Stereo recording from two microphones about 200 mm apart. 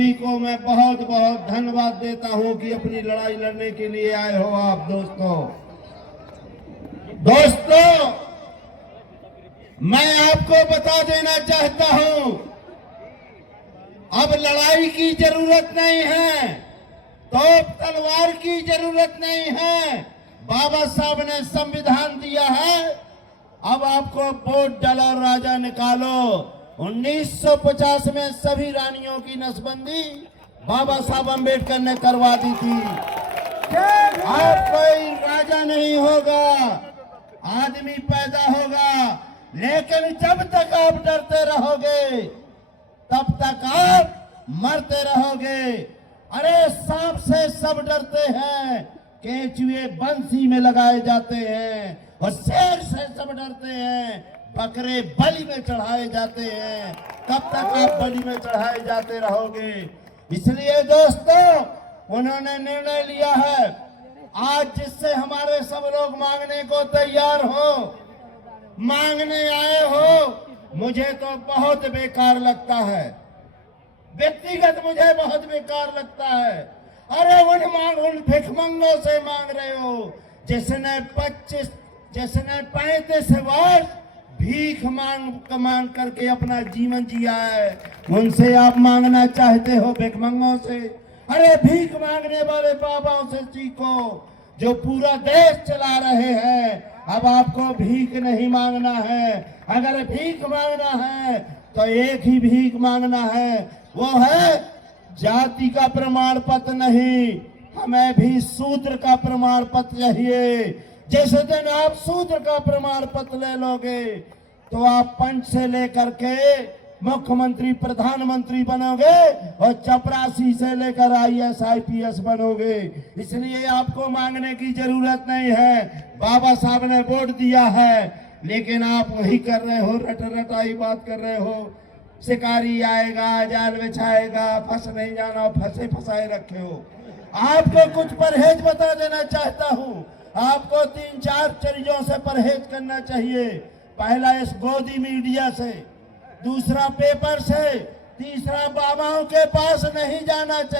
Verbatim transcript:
को मैं बहुत बहुत धन्यवाद देता हूं कि अपनी लड़ाई लड़ने के लिए आए हो आप दोस्तों। दोस्तों, मैं आपको बता देना चाहता हूं, अब लड़ाई की जरूरत नहीं है, तोप तलवार की जरूरत नहीं है। बाबा साहब ने संविधान दिया है, अब आपको वोट डालो, राजा निकालो। उन्नीस सौ पचास में सभी रानियों की नसबंदी बाबा साहब अम्बेडकर ने करवा दी थी। आप कोई राजा नहीं होगा, आदमी पैदा होगा, लेकिन जब तक आप डरते रहोगे तब तक आप मरते रहोगे। अरे सांप से सब डरते हैं, केंचुए बंसी में लगाए जाते हैं, और शेर से सब डरते हैं, बकरे बलि में चढ़ाए जाते हैं। कब तक आप बलि में चढ़ाए जाते रहोगे? इसलिए दोस्तों, उन्होंने निर्णय लिया है आज, जिससे हमारे सब लोग मांगने को तैयार हो, मांगने आए हो। मुझे तो बहुत बेकार लगता है, व्यक्तिगत मुझे बहुत बेकार लगता है। अरे उन मांग उन भिखमंगों से मांग रहे हो जिसने पच्चीस जिसने पैंतीस वर्ष भीख मांग मांग करके अपना जीवन जिया है, उनसे आप मांगना चाहते हो, भिखमंगों से? अरे भीख मांगने वाले बाबाओं से सीखो जो पूरा देश चला रहे हैं। अब आपको भीख नहीं मांगना है, अगर भीख मांगना है तो एक ही भीख मांगना है, वो है जाति का प्रमाण पत्र नहीं, हमें भी शूद्र का प्रमाण पत्र चाहिए। जिस दिन आप शूद्र का प्रमाण पत्र ले लोगे तो आप पंच से लेकर के मुख्यमंत्री प्रधानमंत्री बनोगे और चपरासी से लेकर I S I P S बनोगे। इसलिए आपको मांगने की जरूरत नहीं है, बाबा साहब ने वोट दिया है। लेकिन आप वही कर रहे हो, रट रटाई बात कर रहे हो। शिकारी आएगा, जाल बिछाएगा, फंस नहीं जाना, फंसे फंसाए रखे हो। आपको कुछ परहेज बता देना चाहता हूँ, आपको तीन चार चीजों से परहेज करना चाहिए। पहला इस गोदी मीडिया से, दूसरा पेपर से, तीसरा बाबाओं के पास नहीं जाना चाहिए।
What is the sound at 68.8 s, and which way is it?
A man's voice, 35° left (ahead or behind).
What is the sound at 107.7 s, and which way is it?
A man's voice, 35° left (ahead or behind).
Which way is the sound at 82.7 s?
35° left (ahead or behind).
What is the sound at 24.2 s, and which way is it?
A man's voice, 35° left (ahead or behind).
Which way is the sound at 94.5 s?
35° left (ahead or behind).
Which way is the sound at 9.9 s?
30° left (ahead or behind).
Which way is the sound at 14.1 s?
30° left (ahead or behind).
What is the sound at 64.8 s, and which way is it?
Music, 35° left (ahead or behind).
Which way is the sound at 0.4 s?
30° left (ahead or behind).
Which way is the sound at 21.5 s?
35° left (ahead or behind).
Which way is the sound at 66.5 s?
35° left (ahead or behind).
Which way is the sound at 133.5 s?
35° left (ahead or behind).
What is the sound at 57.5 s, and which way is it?
Speech, 65° left (ahead or behind).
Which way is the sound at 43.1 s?
30° left (ahead or behind).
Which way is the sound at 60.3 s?
40° left (ahead or behind).